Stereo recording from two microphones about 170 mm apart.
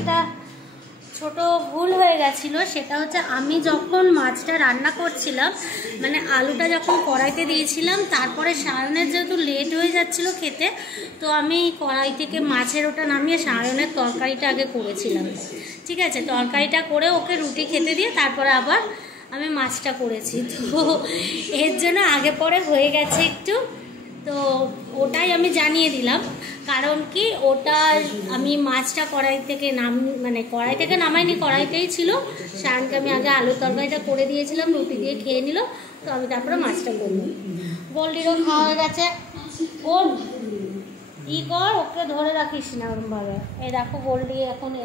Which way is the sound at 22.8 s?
5° left (ahead or behind).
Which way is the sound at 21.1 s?
Centre (ahead or behind).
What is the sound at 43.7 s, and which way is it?
A woman's voice, centre (ahead or behind).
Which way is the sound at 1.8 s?
10° right (ahead or behind).